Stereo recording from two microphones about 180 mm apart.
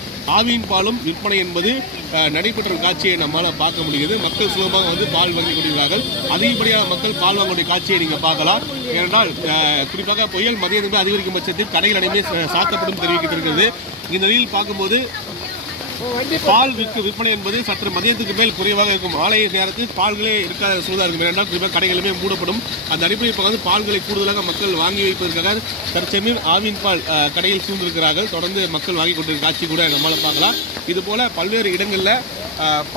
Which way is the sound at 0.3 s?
50° right (ahead or behind).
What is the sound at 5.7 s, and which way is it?
Speech, 45° right (ahead or behind).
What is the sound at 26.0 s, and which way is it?
Speech, 50° right (ahead or behind).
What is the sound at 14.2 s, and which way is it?
Speech, 50° right (ahead or behind).